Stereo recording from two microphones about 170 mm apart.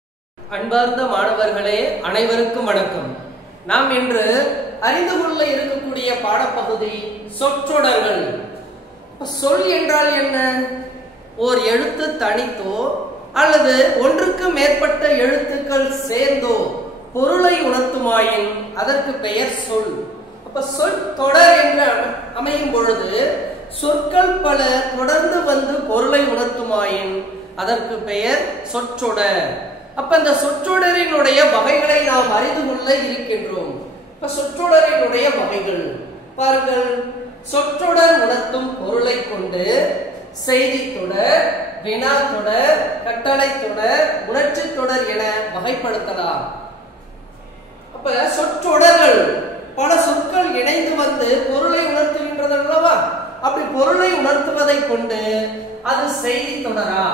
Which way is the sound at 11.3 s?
Centre (ahead or behind).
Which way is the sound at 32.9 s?
20° left (ahead or behind).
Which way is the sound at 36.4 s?
45° left (ahead or behind).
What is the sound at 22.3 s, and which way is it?
A woman's voice, 35° left (ahead or behind).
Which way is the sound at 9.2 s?
20° left (ahead or behind).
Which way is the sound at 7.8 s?
35° left (ahead or behind).